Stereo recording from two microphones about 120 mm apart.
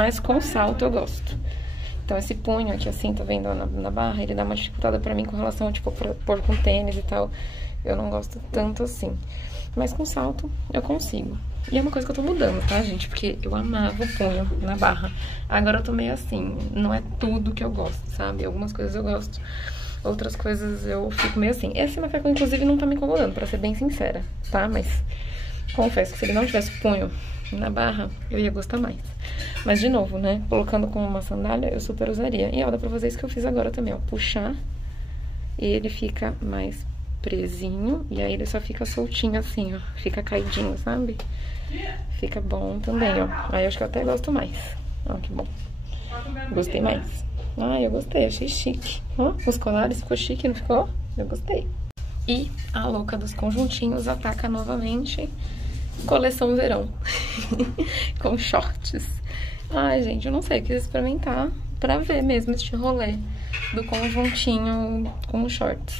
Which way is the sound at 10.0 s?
40° right (ahead or behind).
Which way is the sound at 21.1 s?
55° right (ahead or behind).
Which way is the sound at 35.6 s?
40° right (ahead or behind).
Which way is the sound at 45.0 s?
35° right (ahead or behind).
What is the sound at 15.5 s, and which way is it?
A woman's voice, 65° right (ahead or behind).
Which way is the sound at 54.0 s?
40° right (ahead or behind).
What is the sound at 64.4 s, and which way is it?
Speech, 45° right (ahead or behind).